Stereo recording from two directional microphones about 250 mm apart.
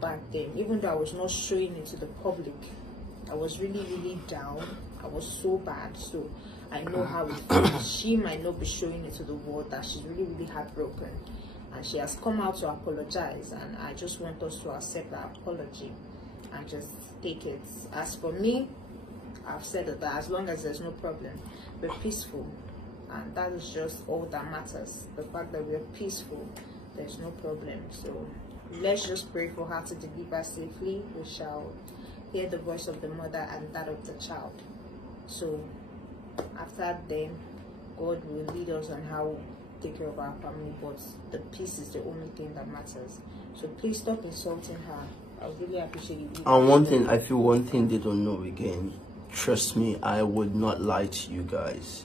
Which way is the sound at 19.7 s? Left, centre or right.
Centre.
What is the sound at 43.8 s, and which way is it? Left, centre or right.
Speech, centre.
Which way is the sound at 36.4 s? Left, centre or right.
Centre.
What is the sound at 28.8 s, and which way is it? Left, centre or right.
A woman's voice, centre.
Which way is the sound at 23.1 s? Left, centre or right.
Centre.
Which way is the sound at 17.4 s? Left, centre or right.
Centre.